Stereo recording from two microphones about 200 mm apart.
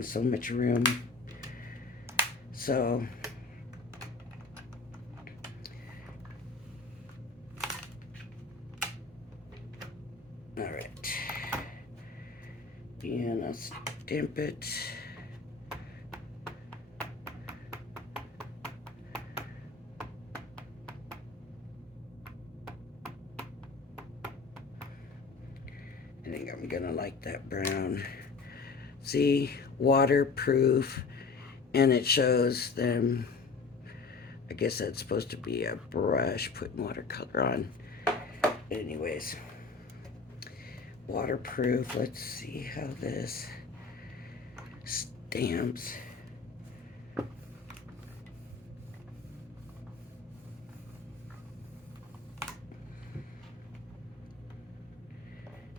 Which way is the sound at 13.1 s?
45° left (ahead or behind).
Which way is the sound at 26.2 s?
45° left (ahead or behind).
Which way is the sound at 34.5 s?
50° left (ahead or behind).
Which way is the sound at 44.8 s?
50° left (ahead or behind).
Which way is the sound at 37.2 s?
50° left (ahead or behind).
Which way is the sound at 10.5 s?
45° left (ahead or behind).